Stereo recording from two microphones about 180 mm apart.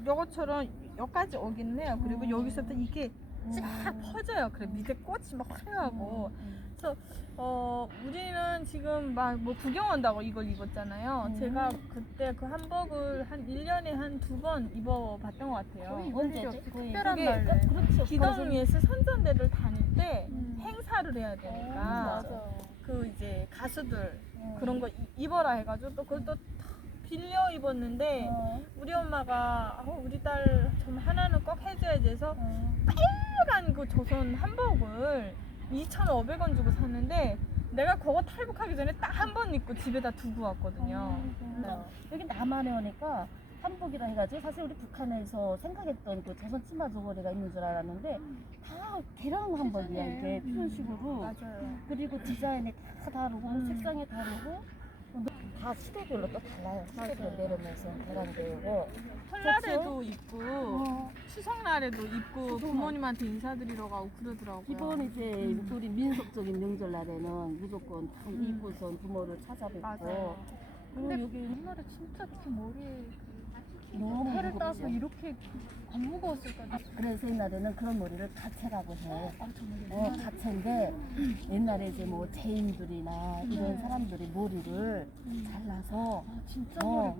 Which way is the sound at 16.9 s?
10° left (ahead or behind).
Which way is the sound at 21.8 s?
5° right (ahead or behind).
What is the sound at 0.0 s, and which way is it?
Speech, centre (ahead or behind).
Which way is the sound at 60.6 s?
5° right (ahead or behind).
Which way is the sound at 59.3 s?
Centre (ahead or behind).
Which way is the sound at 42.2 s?
20° right (ahead or behind).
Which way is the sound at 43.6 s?
20° right (ahead or behind).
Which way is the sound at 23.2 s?
Centre (ahead or behind).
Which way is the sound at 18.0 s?
5° right (ahead or behind).